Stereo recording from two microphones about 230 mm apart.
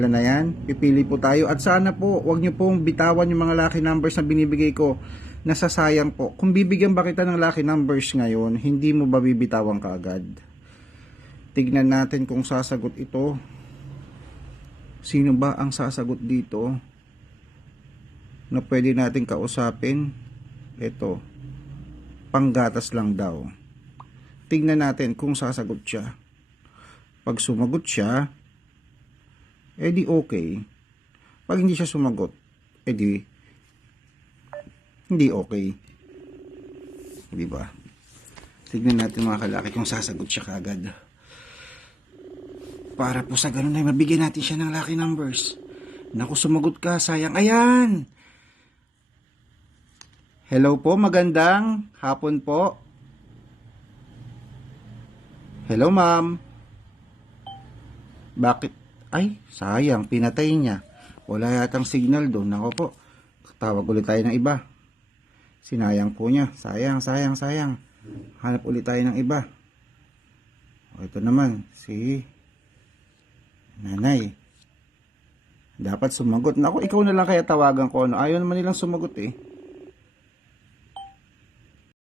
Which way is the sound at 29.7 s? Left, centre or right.
Centre.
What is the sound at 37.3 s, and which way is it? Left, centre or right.
Speech, centre.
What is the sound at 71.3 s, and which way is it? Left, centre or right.
Speech, centre.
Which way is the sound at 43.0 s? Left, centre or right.
Centre.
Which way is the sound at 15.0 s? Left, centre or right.
Centre.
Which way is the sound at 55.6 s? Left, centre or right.
Centre.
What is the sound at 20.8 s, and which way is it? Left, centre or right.
Speech, centre.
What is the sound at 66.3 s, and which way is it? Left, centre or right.
Speech, centre.